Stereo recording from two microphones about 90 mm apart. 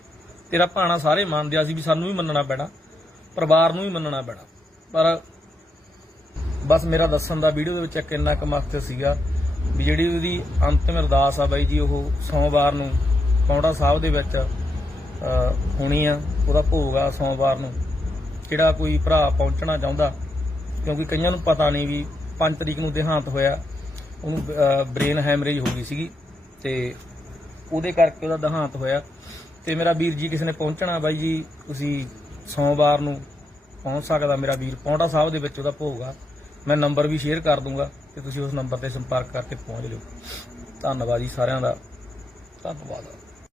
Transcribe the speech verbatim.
ਤੇਰਾ ਭਾਣਾ ਸਾਰੇ ਮੰਨਦੇ ਆ ਸੀ ਵੀ ਸਾਨੂੰ ਵੀ ਮੰਨਣਾ ਪੈਣਾ, ਪਰਿਵਾਰ ਨੂੰ ਵੀ ਮੰਨਣਾ ਪੈਣਾ। ਪਰ ਬਸ ਮੇਰਾ ਦੱਸਣ ਦਾ ਵੀਡੀਓ ਦੇ ਵਿੱਚ ਇੱਕ ਇੰਨਾ ਕੁ ਮਕਸਦ ਸੀਗਾ ਵੀ ਜਿਹੜੀ ਉਹਦੀ ਅੰਤਿਮ ਅਰਦਾਸ ਆ ਬਾਈ ਜੀ ਉਹ ਸੋਮਵਾਰ ਨੂੰ ਪੌਂਟਾ ਸਾਹਿਬ ਦੇ ਵਿੱਚ ਹੋਣੀ ਆ। ਉਹਦਾ ਭੋਗ ਆ ਸੋਮਵਾਰ ਨੂੰ। ਜਿਹੜਾ ਕੋਈ ਭਰਾ ਪਹੁੰਚਣਾ ਚਾਹੁੰਦਾ, ਕਿਉਂਕਿ ਕਈਆਂ ਨੂੰ ਪਤਾ ਨਹੀਂ ਵੀ ਪੰਜ ਤਰੀਕ ਨੂੰ ਦੇਹਾਂਤ ਹੋਇਆ, ਉਹਨੂੰ ਬ੍ਰੇਨ ਹੈਮਰੇਜ ਹੋ ਗਈ ਸੀਗੀ ਤੇ ਉਹਦੇ ਕਰਕੇ ਉਹਦਾ ਦੇਹਾਂਤ ਹੋਇਆ। ਤੇ ਮੇਰਾ ਵੀਰ ਜੀ ਕਿਸੇ ਨੇ ਪਹੁੰਚਣਾ ਬਾਈ ਜੀ ਤੁਸੀਂ ਸੋਮਵਾਰ ਨੂੰ ਪਹੁੰਚ ਸਕਦਾ ਮੇਰਾ ਵੀਰ। ਪੌਂਟਾ ਸਾਹਿਬ ਦੇ ਵਿੱਚ ਉਹਦਾ ਭੋਗ ਆ। ਮੈਂ ਨੰਬਰ ਵੀ ਸ਼ੇਅਰ ਕਰ ਦੂੰਗਾ ਤੇ ਤੁਸੀਂ ਉਸ ਨੰਬਰ ਤੇ ਸੰਪਰਕ ਕਰਕੇ ਪਹੁੰਚ ਲਿਓ। ਧੰਨਵਾਦ ਜੀ ਸਾਰਿਆਂ ਦਾ, ਧੰਨਵਾਦ।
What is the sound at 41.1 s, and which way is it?
A man's voice, 20° left (ahead or behind).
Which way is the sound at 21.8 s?
30° left (ahead or behind).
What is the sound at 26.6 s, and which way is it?
Speech, 5° left (ahead or behind).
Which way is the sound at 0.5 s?
25° left (ahead or behind).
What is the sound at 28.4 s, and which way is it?
A man's voice, 20° left (ahead or behind).